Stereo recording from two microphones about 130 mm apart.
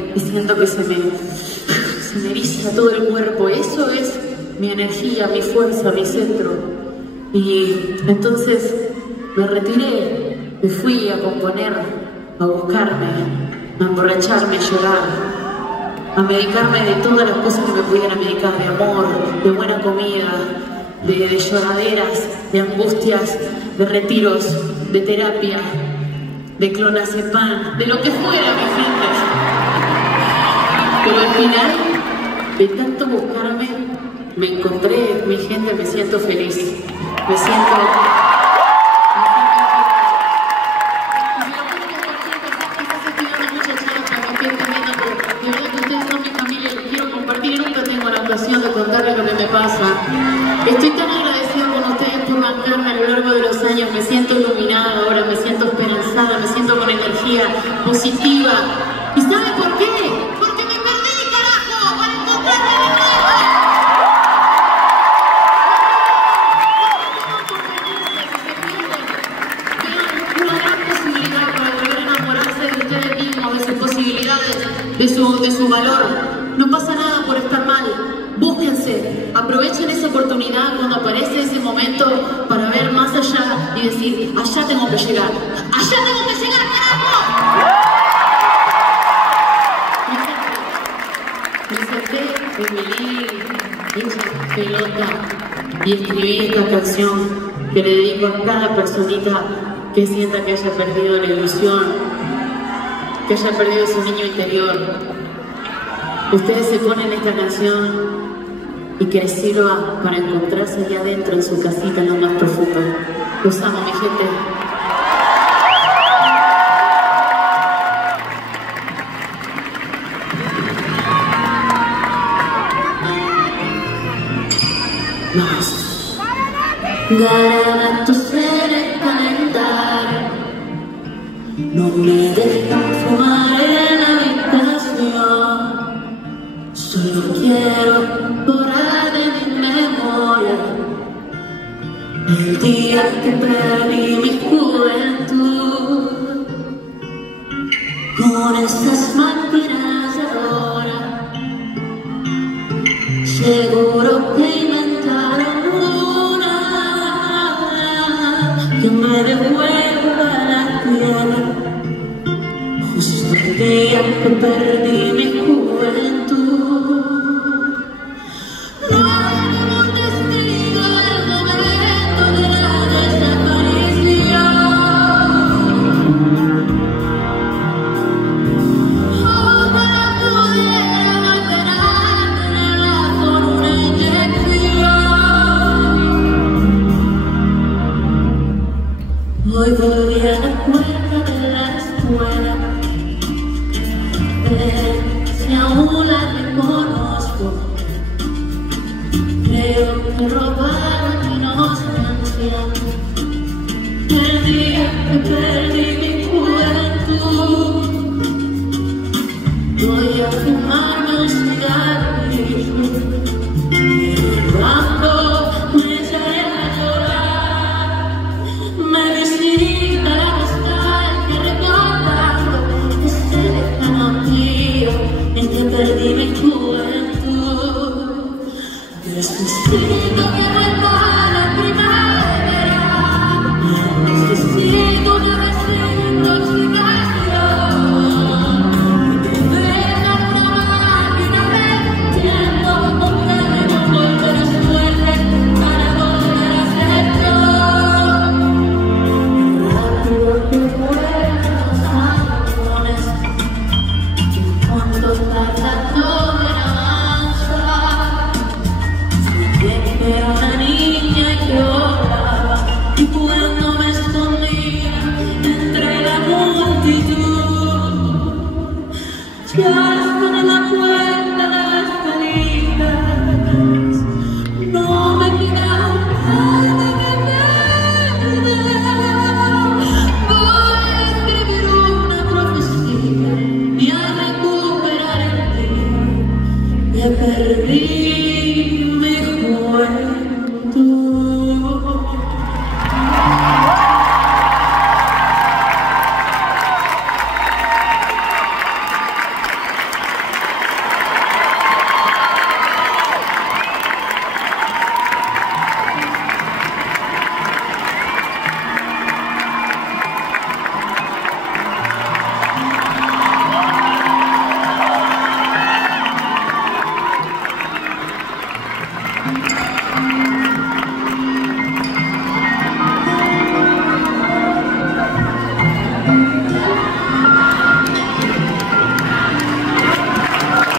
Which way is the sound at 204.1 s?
60° right (ahead or behind).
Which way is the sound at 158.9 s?
60° right (ahead or behind).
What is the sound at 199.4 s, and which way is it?
Music, 55° right (ahead or behind).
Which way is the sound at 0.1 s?
50° right (ahead or behind).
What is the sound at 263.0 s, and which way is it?
Music, 55° right (ahead or behind).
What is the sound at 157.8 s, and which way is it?
Music, 50° right (ahead or behind).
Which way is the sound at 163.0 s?
55° right (ahead or behind).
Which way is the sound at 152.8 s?
55° right (ahead or behind).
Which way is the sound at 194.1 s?
55° right (ahead or behind).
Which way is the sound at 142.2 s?
60° right (ahead or behind).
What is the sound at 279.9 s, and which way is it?
Music, 55° right (ahead or behind).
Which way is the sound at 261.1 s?
55° right (ahead or behind).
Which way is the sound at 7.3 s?
50° right (ahead or behind).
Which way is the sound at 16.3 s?
45° right (ahead or behind).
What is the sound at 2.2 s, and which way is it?
A woman's voice, 55° right (ahead or behind).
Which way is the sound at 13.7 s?
50° right (ahead or behind).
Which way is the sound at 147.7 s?
55° right (ahead or behind).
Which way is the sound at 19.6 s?
50° right (ahead or behind).